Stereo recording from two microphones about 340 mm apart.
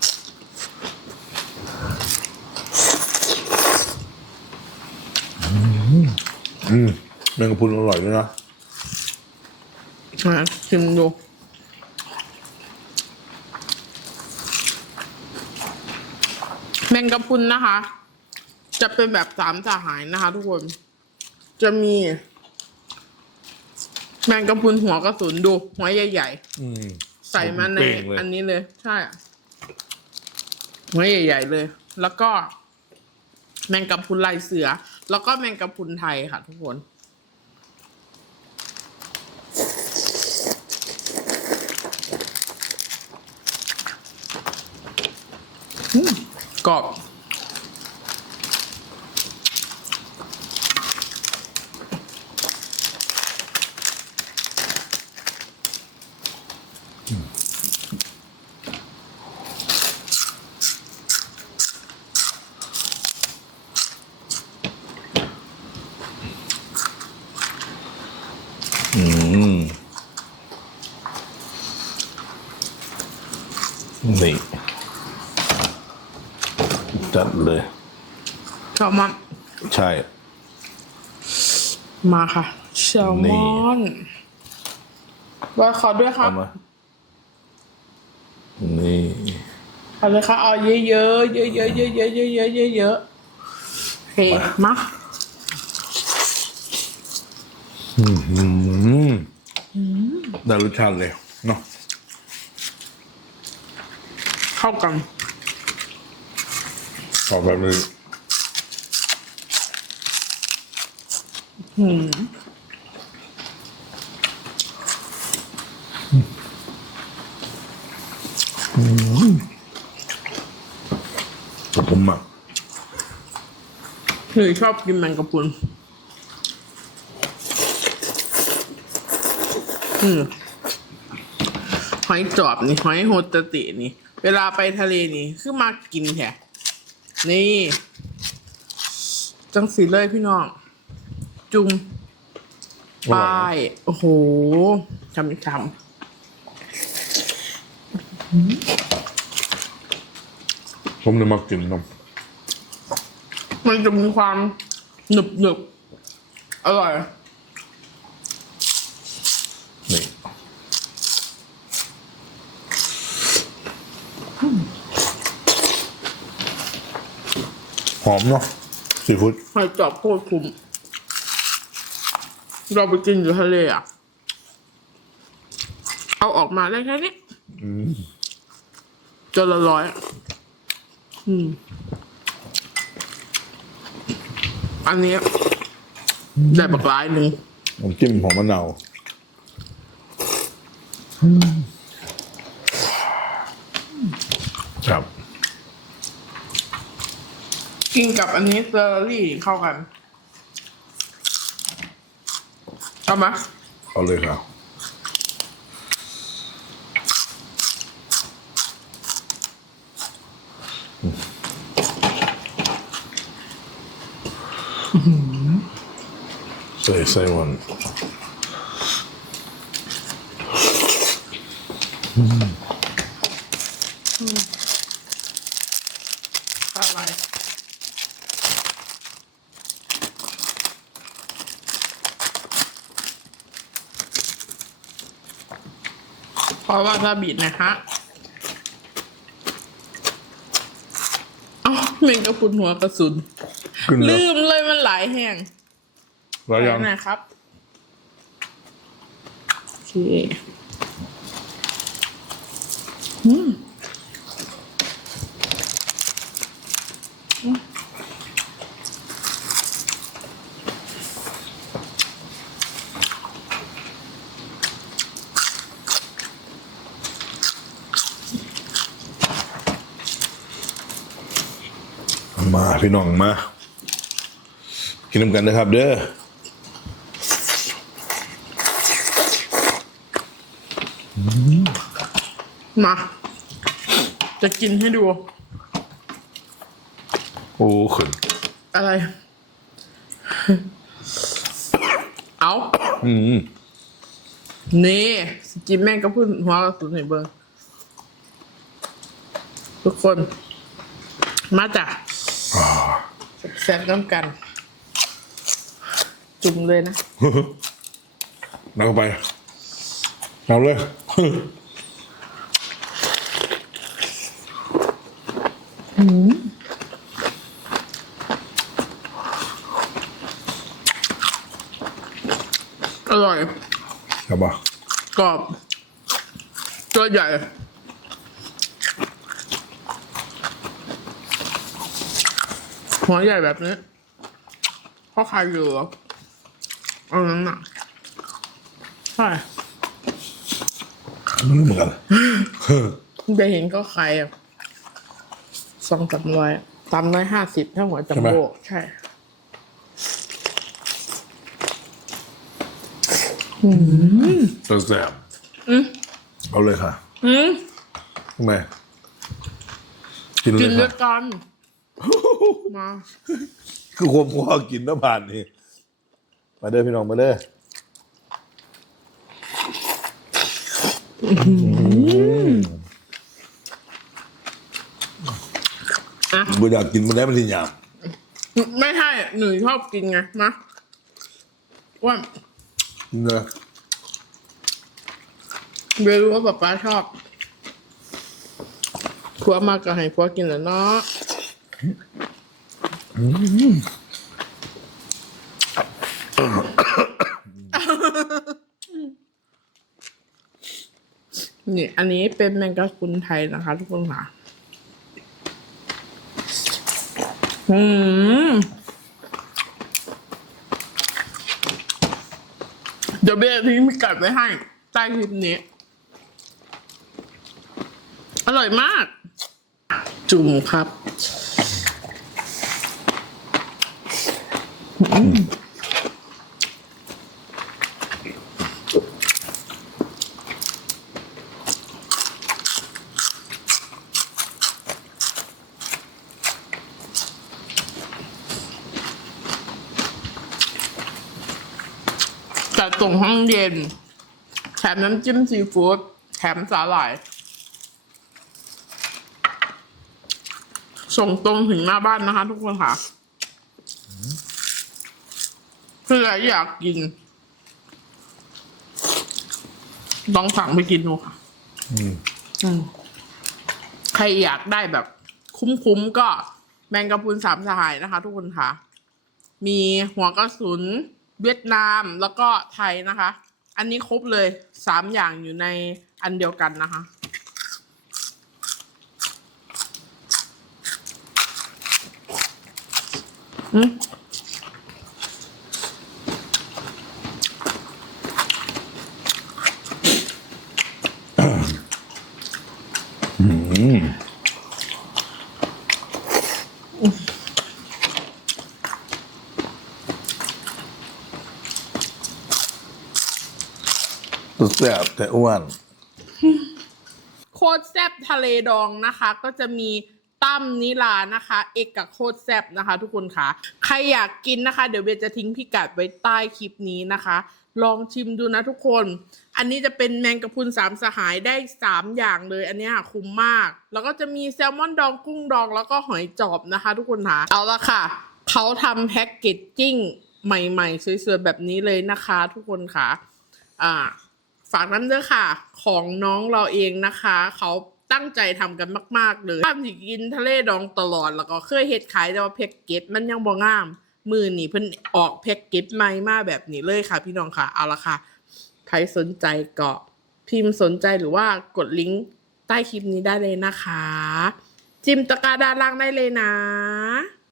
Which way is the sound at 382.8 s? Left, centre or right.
Centre.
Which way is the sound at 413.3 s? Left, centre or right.
Right.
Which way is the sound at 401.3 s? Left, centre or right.
Right.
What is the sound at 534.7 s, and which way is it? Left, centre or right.
A woman's voice, right.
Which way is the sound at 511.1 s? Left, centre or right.
Right.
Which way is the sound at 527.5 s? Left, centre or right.
Right.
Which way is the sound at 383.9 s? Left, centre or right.
Centre.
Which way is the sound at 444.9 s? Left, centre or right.
Right.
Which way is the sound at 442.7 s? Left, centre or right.
Right.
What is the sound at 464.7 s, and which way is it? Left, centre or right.
Speech, right.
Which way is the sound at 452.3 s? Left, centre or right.
Centre.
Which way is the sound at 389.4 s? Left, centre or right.
Right.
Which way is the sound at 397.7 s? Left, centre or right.
Right.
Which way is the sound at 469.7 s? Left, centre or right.
Right.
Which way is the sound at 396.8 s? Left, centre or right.
Left.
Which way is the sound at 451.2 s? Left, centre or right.
Right.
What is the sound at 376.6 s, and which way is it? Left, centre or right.
Speech, centre.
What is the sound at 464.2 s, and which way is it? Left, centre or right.
Speech, right.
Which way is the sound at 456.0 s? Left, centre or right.
Right.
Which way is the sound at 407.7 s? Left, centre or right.
Right.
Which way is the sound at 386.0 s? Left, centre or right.
Right.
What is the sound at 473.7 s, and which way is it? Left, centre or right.
Speech, right.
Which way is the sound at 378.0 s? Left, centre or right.
Right.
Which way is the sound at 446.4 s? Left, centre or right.
Right.